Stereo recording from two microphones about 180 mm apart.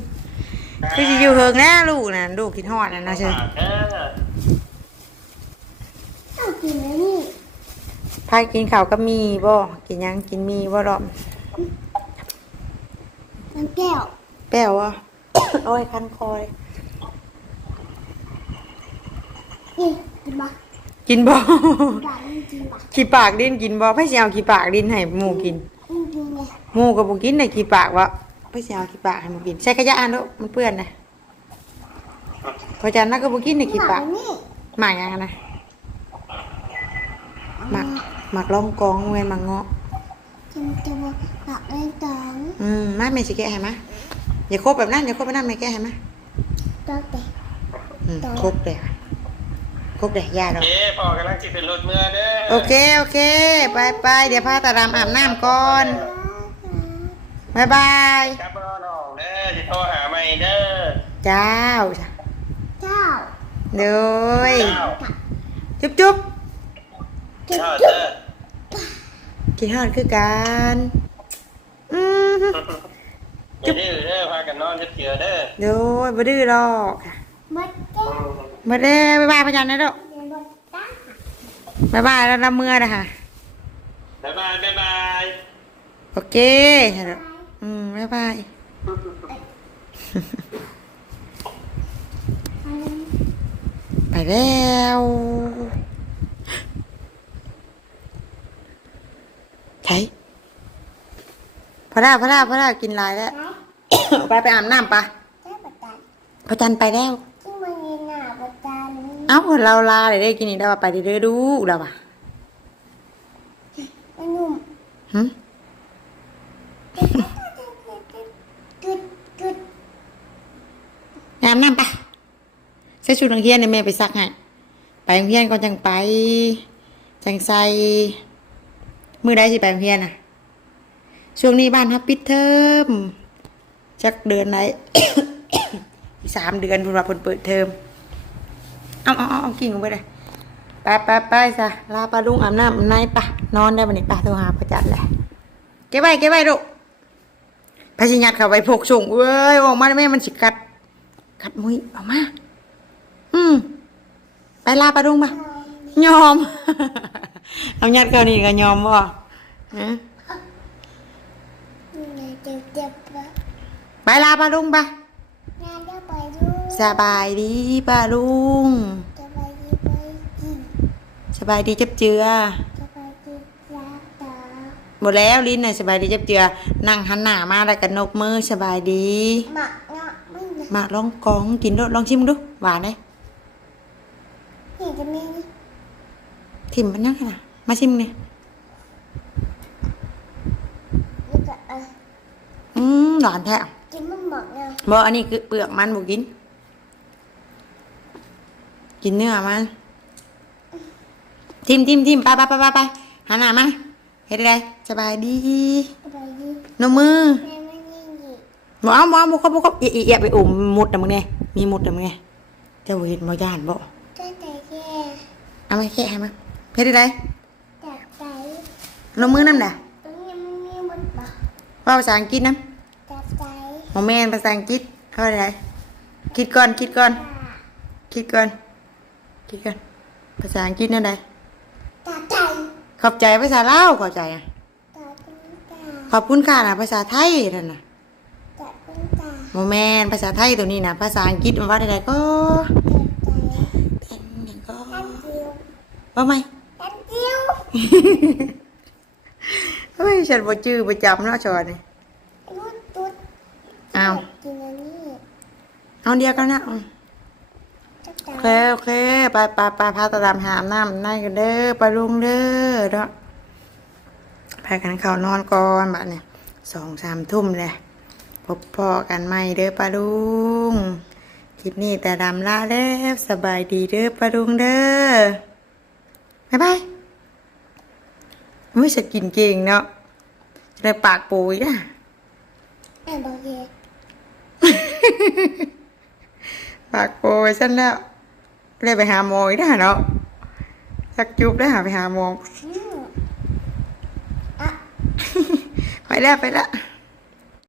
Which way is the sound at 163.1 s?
15° left (ahead or behind).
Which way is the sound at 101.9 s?
15° left (ahead or behind).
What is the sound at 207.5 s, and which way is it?
Child singing, 10° left (ahead or behind).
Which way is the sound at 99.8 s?
35° left (ahead or behind).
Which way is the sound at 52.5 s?
15° left (ahead or behind).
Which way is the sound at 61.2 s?
15° left (ahead or behind).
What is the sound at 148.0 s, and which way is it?
Speech, 20° left (ahead or behind).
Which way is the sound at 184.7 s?
10° left (ahead or behind).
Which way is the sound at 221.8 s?
20° left (ahead or behind).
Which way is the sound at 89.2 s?
Centre (ahead or behind).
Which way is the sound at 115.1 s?
25° left (ahead or behind).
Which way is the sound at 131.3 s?
50° left (ahead or behind).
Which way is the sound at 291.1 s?
15° left (ahead or behind).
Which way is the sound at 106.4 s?
25° left (ahead or behind).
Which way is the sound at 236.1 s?
25° left (ahead or behind).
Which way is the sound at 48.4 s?
5° left (ahead or behind).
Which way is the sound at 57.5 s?
15° left (ahead or behind).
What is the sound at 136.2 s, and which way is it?
A woman's voice, 15° left (ahead or behind).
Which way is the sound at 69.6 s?
15° left (ahead or behind).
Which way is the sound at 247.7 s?
30° left (ahead or behind).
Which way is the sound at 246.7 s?
15° left (ahead or behind).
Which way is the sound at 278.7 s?
20° left (ahead or behind).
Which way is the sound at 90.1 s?
15° left (ahead or behind).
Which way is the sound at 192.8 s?
25° left (ahead or behind).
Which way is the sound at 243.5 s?
30° left (ahead or behind).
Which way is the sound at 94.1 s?
15° left (ahead or behind).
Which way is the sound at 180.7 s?
30° left (ahead or behind).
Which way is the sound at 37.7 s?
10° left (ahead or behind).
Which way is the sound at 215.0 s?
30° left (ahead or behind).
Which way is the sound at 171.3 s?
25° left (ahead or behind).